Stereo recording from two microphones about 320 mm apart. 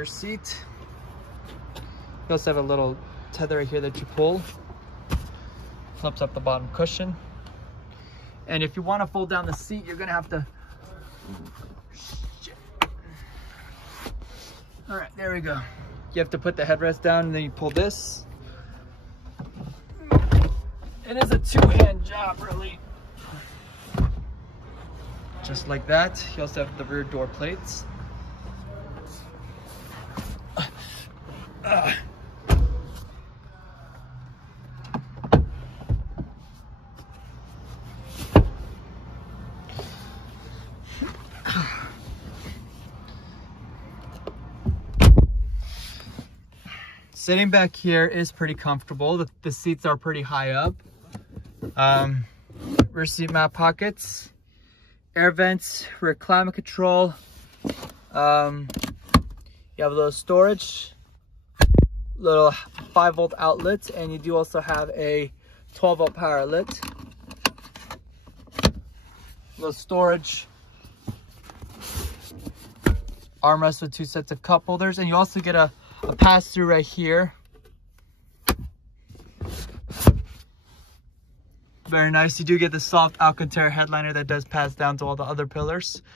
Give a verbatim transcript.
seat. You also have a little tether right here that you pull. Flips up the bottom cushion. And if you want to fold down the seat, you're gonna have to. Shit. All right, there we go. You have to put the headrest down, and then you pull this. It is a two-hand job, really. Just like that. You also have the rear door plates. Uh. Sitting back here is pretty comfortable. The, the seats are pretty high up. Um, rear seat mat pockets, air vents, rear climate control. Um, you have a little storage, little five volt outlets, and you do also have a twelve volt power outlet. Little storage, armrest with two sets of cup holders, and you also get a, a pass-through right here. Very nice. You do get the soft Alcantara headliner that does pass down to all the other pillars.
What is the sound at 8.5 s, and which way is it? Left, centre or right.
Speech, centre.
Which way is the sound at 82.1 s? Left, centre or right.
Centre.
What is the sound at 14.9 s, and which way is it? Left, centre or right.
Speech, centre.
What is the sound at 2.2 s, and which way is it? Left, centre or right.
Speech, left.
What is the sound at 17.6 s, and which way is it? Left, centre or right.
Speech, left.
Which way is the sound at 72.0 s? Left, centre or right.
Centre.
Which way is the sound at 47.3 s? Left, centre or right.
Centre.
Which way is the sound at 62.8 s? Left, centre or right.
Centre.